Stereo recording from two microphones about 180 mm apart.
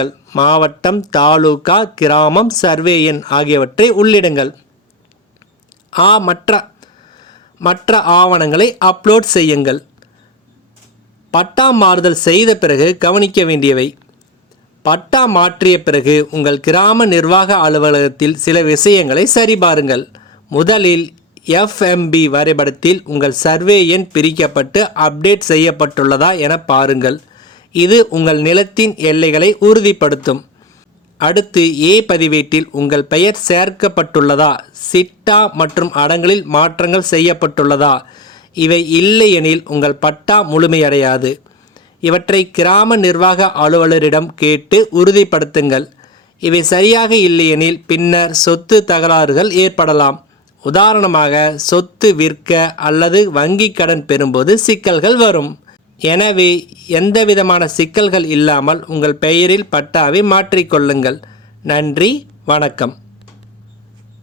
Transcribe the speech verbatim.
மாவட்டம், தாலுகா, கிராமம், சர்வே எண் ஆகியவற்றை உள்ளிடுங்கள். ஆ மற்ற மற்ற ஆவணங்களை அப்லோட் செய்யுங்கள். பட்டா மாறுதல் செய்த பிறகு கவனிக்க வேண்டியவை. பட்டா மாற்றிய பிறகு உங்கள் கிராம நிர்வாக அலுவலகத்தில் சில விஷயங்களை சரிபாருங்கள். முதலில் எஃப் எம் பி வரைபடத்தில் உங்கள் சர்வே எண் பிரிக்கப்பட்டு அப்டேட் செய்யப்பட்டுள்ளதா என பாருங்கள். இது உங்கள் நிலத்தின் எல்லைகளை உறுதிப்படுத்தும். அடுத்து ஏ பதிவேட்டில் உங்கள் பெயர் சேர்க்கப்பட்டுள்ளதா, சிட்டா மற்றும் அடங்கலில் மாற்றங்கள் செய்யப்பட்டுள்ளதா, இவை இல்லையெனில் உங்கள் பட்டா முழுமையடையாது. இவற்றை கிராம நிர்வாக அலுவலரிடம் கேட்டு உறுதிப்படுத்துங்கள். இவை சரியாக இல்லையெனில் பின்னர் சொத்து தகராறுகள் ஏற்படலாம். உதாரணமாக சொத்து விற்க அல்லது வங்கி கடன் பெறும்போது சிக்கல்கள் வரும். எனவே எந்தவிதமான சிக்கல்கள் இல்லாமல் உங்கள் பெயரில் பட்டாவை மாற்றிக்கொள்ளுங்கள். நன்றி, வணக்கம்.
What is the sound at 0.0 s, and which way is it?
A man's voice, 25° left (ahead or behind).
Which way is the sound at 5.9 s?
25° left (ahead or behind).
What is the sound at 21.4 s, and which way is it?
A man's voice, 25° left (ahead or behind).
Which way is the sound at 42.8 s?
25° left (ahead or behind).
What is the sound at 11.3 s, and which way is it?
A man's voice, 25° left (ahead or behind).